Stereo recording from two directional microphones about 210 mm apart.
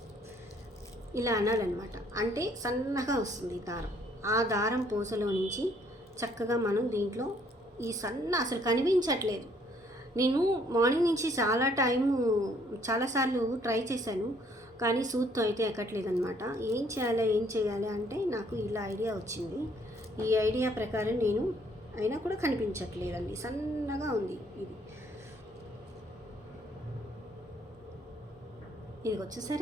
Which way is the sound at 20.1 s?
15° right (ahead or behind).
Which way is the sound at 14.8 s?
15° right (ahead or behind).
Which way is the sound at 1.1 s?
15° right (ahead or behind).